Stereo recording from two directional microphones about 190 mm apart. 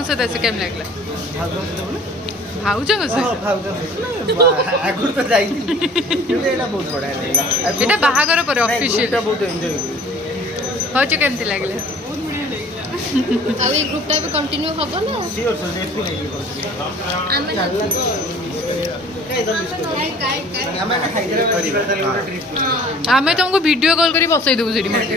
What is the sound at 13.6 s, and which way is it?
Speech, 35° right (ahead or behind).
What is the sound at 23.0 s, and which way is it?
A woman's voice, 5° right (ahead or behind).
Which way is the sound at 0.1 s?
Centre (ahead or behind).